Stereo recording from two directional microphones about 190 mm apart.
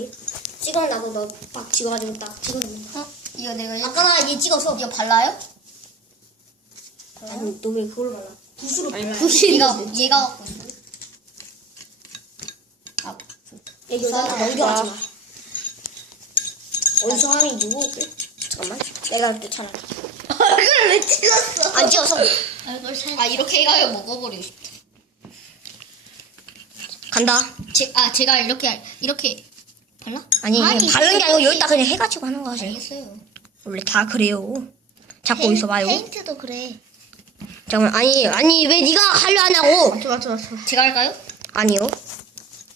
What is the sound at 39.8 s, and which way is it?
A woman's voice, 20° right (ahead or behind).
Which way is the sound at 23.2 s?
60° left (ahead or behind).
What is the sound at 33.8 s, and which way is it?
A woman's voice, 10° left (ahead or behind).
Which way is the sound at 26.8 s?
5° left (ahead or behind).